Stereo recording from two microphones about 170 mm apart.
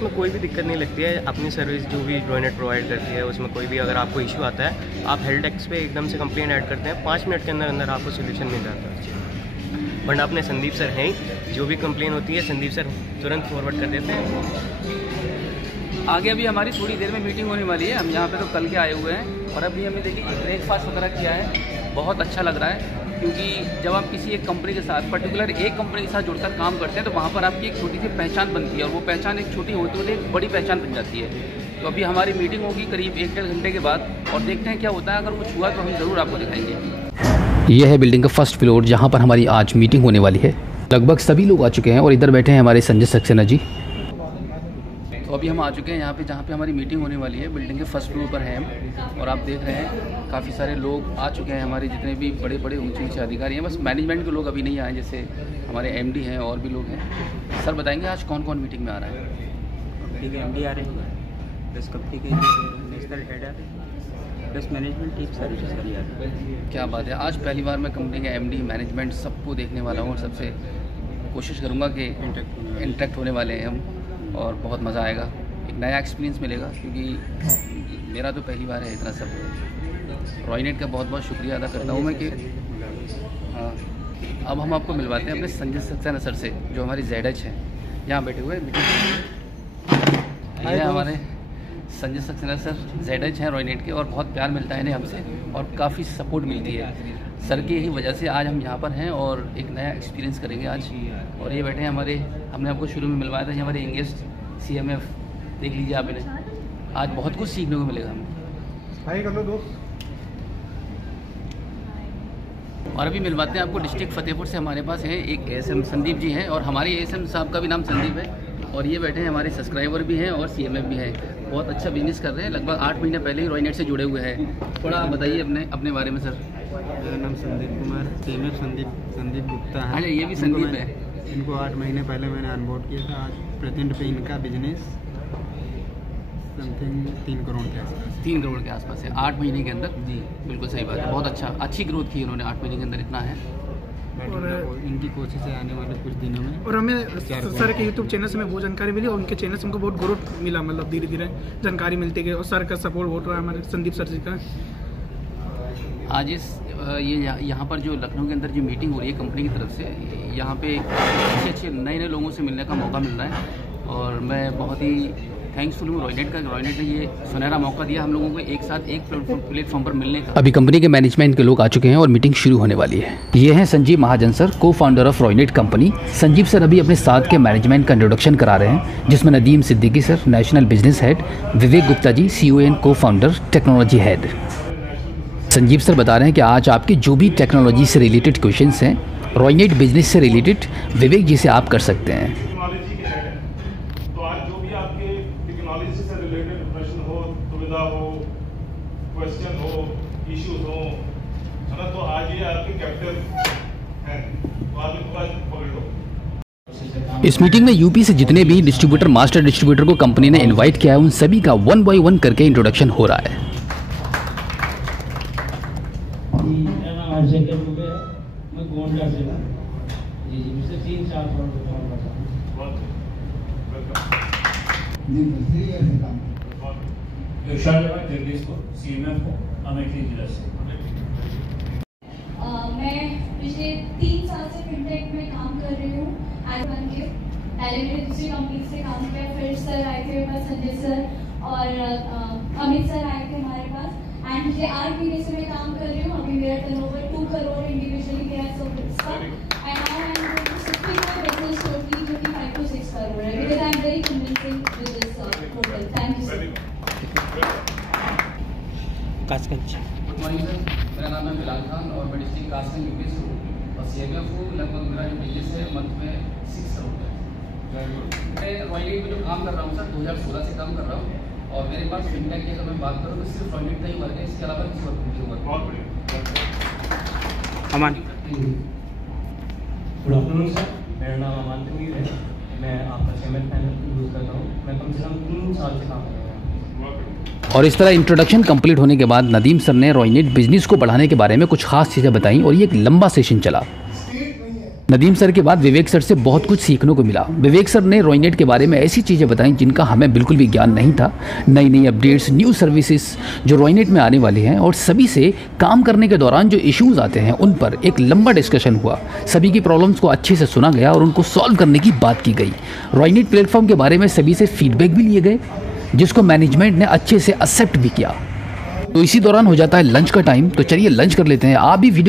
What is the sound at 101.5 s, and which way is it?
A man's voice, 10° left (ahead or behind).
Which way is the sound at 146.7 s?
25° right (ahead or behind).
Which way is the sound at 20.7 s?
20° left (ahead or behind).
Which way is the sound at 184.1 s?
Centre (ahead or behind).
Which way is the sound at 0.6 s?
20° right (ahead or behind).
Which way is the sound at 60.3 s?
20° right (ahead or behind).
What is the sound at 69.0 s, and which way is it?
Speech, 5° right (ahead or behind).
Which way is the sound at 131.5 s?
10° right (ahead or behind).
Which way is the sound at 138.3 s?
5° left (ahead or behind).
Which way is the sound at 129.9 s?
5° left (ahead or behind).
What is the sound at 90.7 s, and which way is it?
Speech, centre (ahead or behind).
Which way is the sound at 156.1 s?
10° left (ahead or behind).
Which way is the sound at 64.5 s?
20° right (ahead or behind).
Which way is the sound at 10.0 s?
15° right (ahead or behind).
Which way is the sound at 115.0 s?
5° right (ahead or behind).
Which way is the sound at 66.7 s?
Centre (ahead or behind).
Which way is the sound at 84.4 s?
5° right (ahead or behind).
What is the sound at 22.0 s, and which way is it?
Speech, 5° left (ahead or behind).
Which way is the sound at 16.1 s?
10° left (ahead or behind).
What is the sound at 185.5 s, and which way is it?
Speech, centre (ahead or behind).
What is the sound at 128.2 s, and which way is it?
A man's voice, 5° right (ahead or behind).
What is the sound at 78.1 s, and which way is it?
Speech, 5° right (ahead or behind).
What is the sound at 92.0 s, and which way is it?
A man's voice, 5° right (ahead or behind).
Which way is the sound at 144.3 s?
15° right (ahead or behind).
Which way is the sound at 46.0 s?
5° right (ahead or behind).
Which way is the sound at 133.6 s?
10° right (ahead or behind).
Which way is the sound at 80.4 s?
Centre (ahead or behind).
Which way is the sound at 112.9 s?
5° right (ahead or behind).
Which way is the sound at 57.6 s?
Centre (ahead or behind).